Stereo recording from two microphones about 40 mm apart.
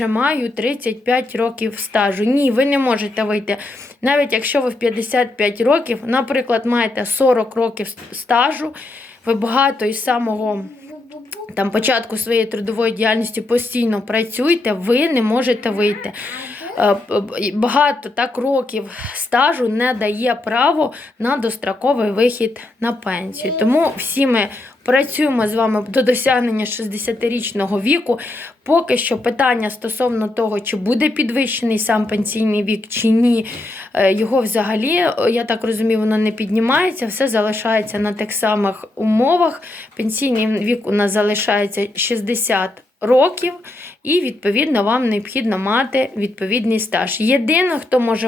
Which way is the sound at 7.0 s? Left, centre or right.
Right.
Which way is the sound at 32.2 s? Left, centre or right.
Right.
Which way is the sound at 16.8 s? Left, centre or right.
Right.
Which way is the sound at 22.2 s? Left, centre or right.
Right.